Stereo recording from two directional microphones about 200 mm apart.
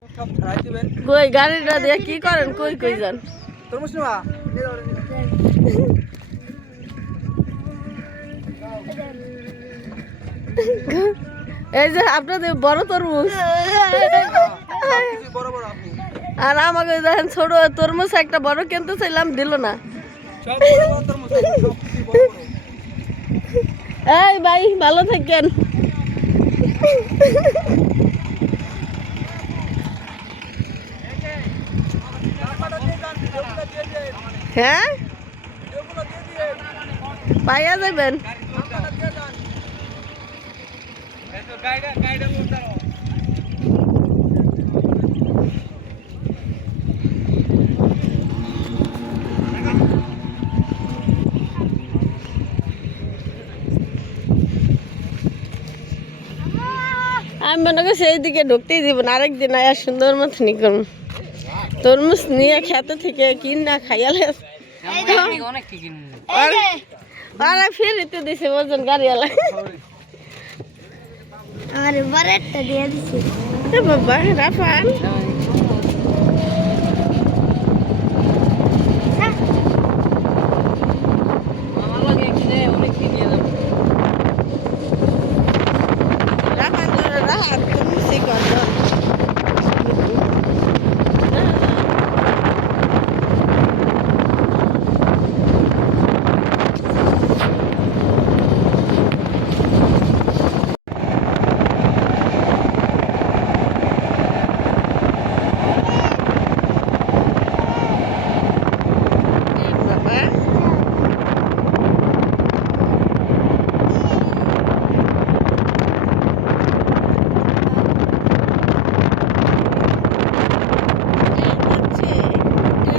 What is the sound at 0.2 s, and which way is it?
A woman's voice, 5° left (ahead or behind).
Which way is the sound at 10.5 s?
10° left (ahead or behind).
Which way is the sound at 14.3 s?
5° left (ahead or behind).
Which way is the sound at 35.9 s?
5° right (ahead or behind).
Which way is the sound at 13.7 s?
15° right (ahead or behind).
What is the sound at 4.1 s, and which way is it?
Speech, 15° left (ahead or behind).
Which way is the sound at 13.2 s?
Centre (ahead or behind).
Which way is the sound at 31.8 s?
20° right (ahead or behind).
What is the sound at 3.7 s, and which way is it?
Speech, 5° right (ahead or behind).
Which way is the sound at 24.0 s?
25° left (ahead or behind).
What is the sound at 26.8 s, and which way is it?
Speech, 15° left (ahead or behind).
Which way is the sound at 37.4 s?
10° left (ahead or behind).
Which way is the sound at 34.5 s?
10° left (ahead or behind).